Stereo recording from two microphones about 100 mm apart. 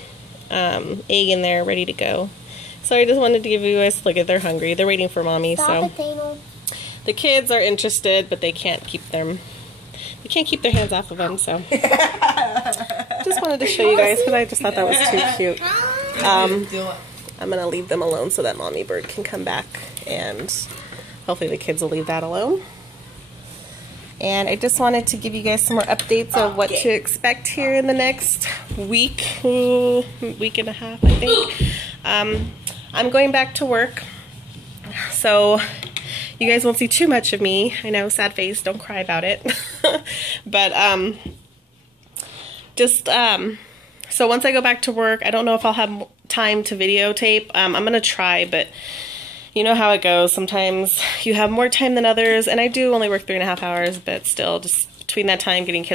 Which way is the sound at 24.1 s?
25° right (ahead or behind).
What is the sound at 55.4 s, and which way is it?
Speech, 10° right (ahead or behind).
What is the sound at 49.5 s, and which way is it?
Speech, 30° right (ahead or behind).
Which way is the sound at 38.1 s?
20° right (ahead or behind).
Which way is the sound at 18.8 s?
25° right (ahead or behind).